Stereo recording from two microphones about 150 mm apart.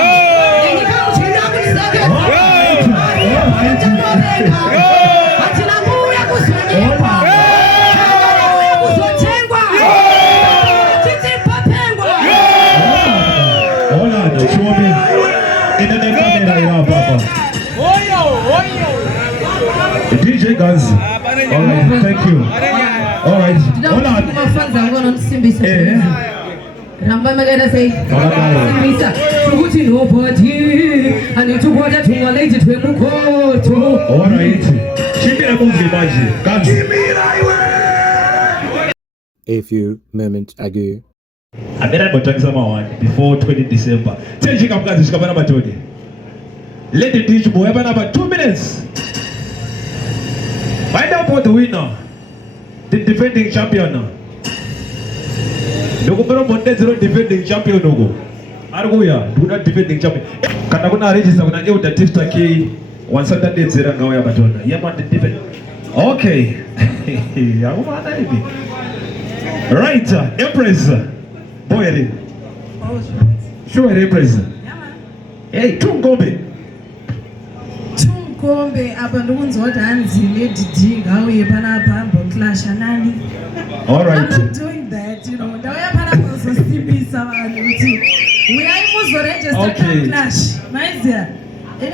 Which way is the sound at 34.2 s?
65° right (ahead or behind).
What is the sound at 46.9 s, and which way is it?
A man's voice, 35° right (ahead or behind).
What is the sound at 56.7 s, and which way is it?
A man's voice, 35° right (ahead or behind).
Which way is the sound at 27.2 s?
65° right (ahead or behind).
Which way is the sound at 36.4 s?
60° right (ahead or behind).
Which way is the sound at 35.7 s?
30° right (ahead or behind).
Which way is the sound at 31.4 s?
30° right (ahead or behind).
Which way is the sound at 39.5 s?
25° right (ahead or behind).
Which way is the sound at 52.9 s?
25° right (ahead or behind).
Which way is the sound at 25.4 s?
60° right (ahead or behind).